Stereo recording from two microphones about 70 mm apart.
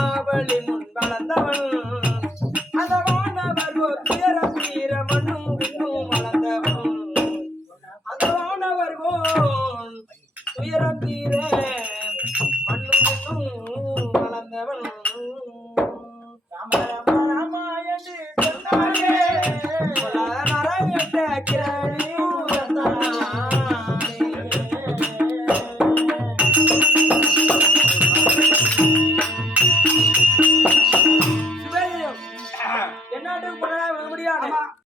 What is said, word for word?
அவளி முன் வளர்ந்தவன் அந்த வானவர் ஒரு துயர தீர மண்ணும் விண்ணும் வளர்ந்தவன் அந்த வானவர் கோன் துயரம் தீர மண்ணும் விண்ணும் வளர்ந்தவன் ராமாயணி சொன்னாலே நரகத்தை கிரணி என்ன முடியாது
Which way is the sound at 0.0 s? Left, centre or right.
Centre.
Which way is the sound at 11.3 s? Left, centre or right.
Centre.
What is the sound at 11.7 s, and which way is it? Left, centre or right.
Fire alarm, centre.